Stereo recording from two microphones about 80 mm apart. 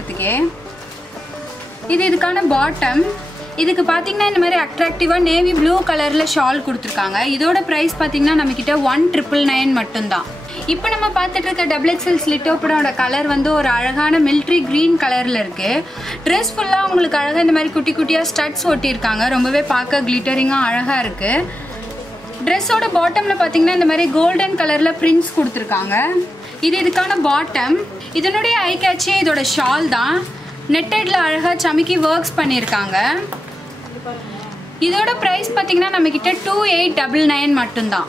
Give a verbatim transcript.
இது இதுக்கான பாட்டம். இதுக்கு பாத்தீங்கன்னா இந்த மாதிரி அட்ராக்டிவா நேவி ப்ளூ கலர்ல ஷால் கொடுத்துருக்காங்க. இதோட பிரைஸ் பாத்தீங்கன்னா நம்ம கிட்ட ஒன் ட்ரிபிள் நைன் மட்டும்தான். இப்போ நம்ம பார்த்துட்டு இருக்க டபுள் எக்ஸ்எல் ஸ்லிட் ஓப்பனோட கலர் வந்து ஒரு அழகான மிலிட்ரி கிரீன் கலர்ல இருக்கு. ட்ரெஸ் ஃபுல்லா உங்களுக்கு அழகா இந்த மாதிரி குட்டி குட்டியா ஸ்டட்ஸ் ஒட்டியிருக்காங்க. ரொம்பவே பார்க்க கிளிட்டரிங்கா அழகா இருக்கு. ட்ரெஸ்ஸோட பாட்டம்ல பாத்தீங்கன்னா இந்த மாதிரி கோல்டன் கலர்ல பிரிண்ட்ஸ் கொடுத்துருக்காங்க. இது இதுக்கான பாட்டம். இதனுடைய ஐ கேட்சே இதோட ஷால் தான். நெட்டட்ல அழகா சமிக்கி ஒர்க்ஸ் பண்ணியிருக்காங்க. இதோட பிரைஸ் பாத்தீங்கன்னா நம்ம கிட்ட டூ எயிட் டபுள் நைன் மட்டும்தான்.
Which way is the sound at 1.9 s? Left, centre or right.
Centre.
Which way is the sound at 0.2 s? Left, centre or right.
Left.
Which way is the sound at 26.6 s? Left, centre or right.
Centre.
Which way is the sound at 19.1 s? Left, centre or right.
Centre.